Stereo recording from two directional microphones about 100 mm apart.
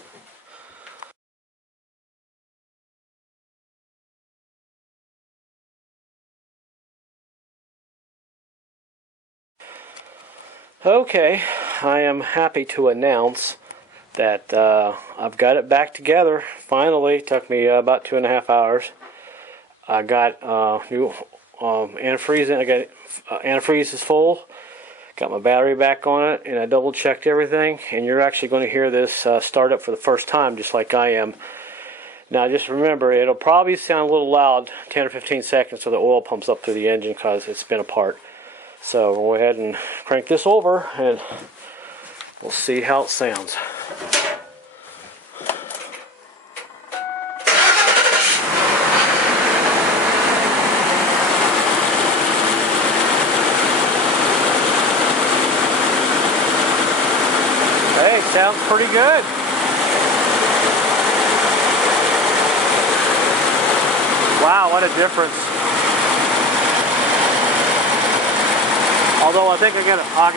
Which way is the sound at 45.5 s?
20° left (ahead or behind).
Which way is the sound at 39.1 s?
45° right (ahead or behind).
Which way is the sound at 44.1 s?
Centre (ahead or behind).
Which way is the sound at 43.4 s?
25° left (ahead or behind).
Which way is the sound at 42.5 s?
15° right (ahead or behind).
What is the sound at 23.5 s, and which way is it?
Speech, 20° right (ahead or behind).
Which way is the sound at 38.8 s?
25° right (ahead or behind).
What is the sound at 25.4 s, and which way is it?
Speech, 20° right (ahead or behind).